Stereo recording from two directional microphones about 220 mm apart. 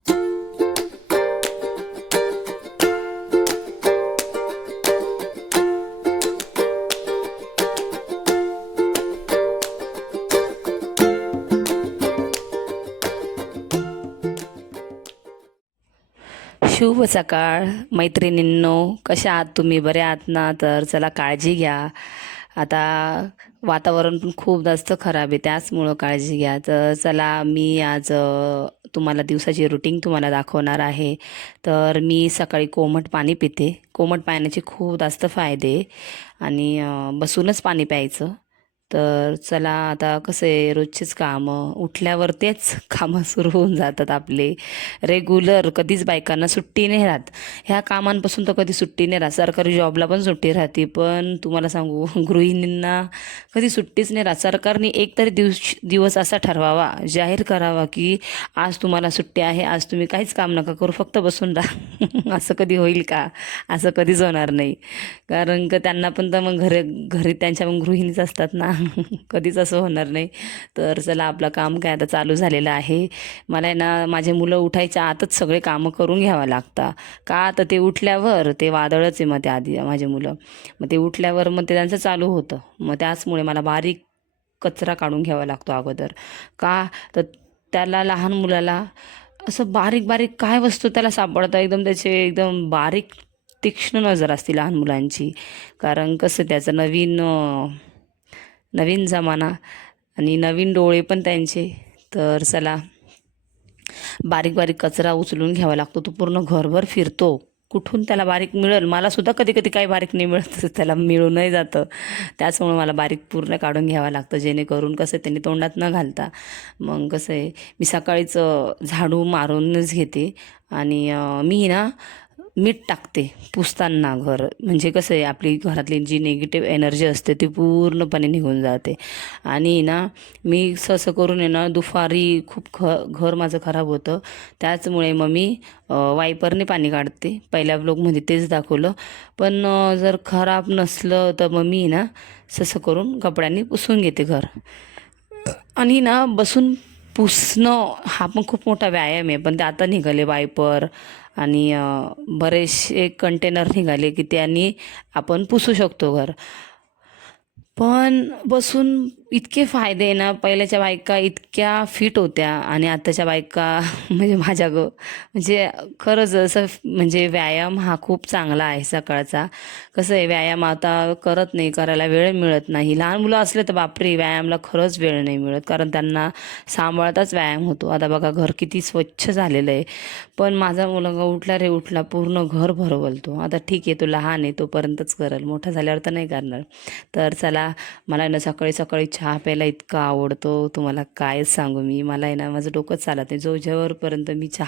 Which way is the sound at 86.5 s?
45° right (ahead or behind).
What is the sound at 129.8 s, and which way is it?
Speech, 45° right (ahead or behind).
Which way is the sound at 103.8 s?
45° right (ahead or behind).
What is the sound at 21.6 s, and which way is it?
Speech, 45° right (ahead or behind).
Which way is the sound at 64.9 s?
45° right (ahead or behind).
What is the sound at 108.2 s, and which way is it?
Speech, 45° right (ahead or behind).